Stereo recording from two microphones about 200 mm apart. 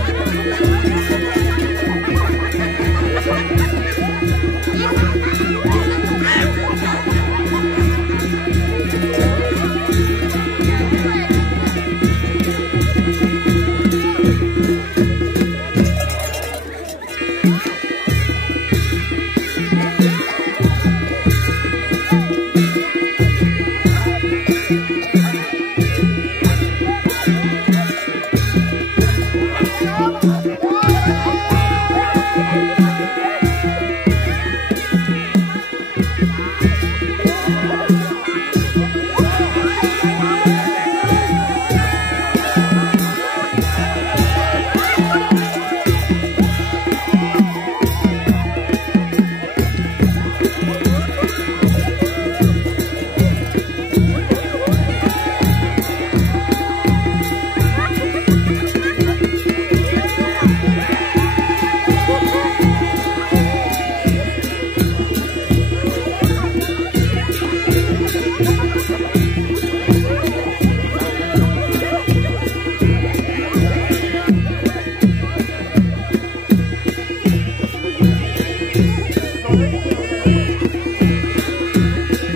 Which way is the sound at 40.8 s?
55° right (ahead or behind).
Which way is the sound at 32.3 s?
60° right (ahead or behind).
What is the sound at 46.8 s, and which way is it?
Music, 50° right (ahead or behind).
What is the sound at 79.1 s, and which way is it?
Music, 45° right (ahead or behind).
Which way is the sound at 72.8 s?
55° right (ahead or behind).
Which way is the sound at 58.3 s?
55° right (ahead or behind).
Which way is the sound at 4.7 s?
55° right (ahead or behind).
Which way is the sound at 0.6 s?
60° right (ahead or behind).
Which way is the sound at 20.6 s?
60° right (ahead or behind).